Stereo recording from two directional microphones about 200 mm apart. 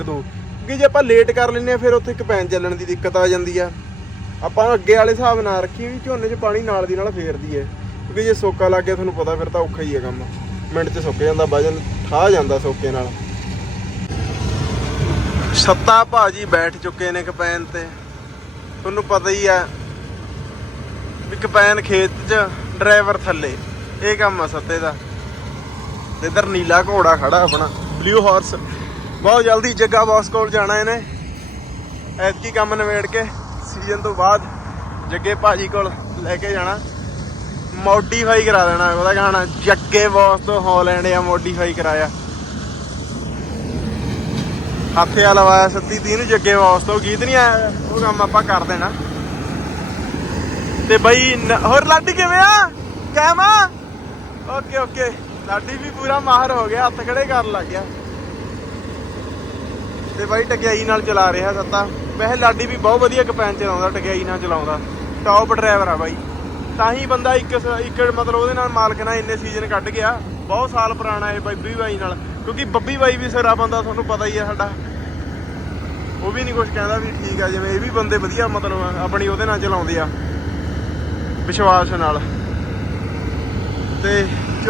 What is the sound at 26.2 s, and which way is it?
Speech, 5° right (ahead or behind).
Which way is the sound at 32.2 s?
Centre (ahead or behind).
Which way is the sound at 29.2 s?
5° left (ahead or behind).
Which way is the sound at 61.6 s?
20° right (ahead or behind).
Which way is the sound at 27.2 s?
25° right (ahead or behind).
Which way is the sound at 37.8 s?
5° right (ahead or behind).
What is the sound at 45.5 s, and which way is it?
Speech, 20° right (ahead or behind).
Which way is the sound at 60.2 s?
20° right (ahead or behind).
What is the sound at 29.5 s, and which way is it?
Speech, 15° right (ahead or behind).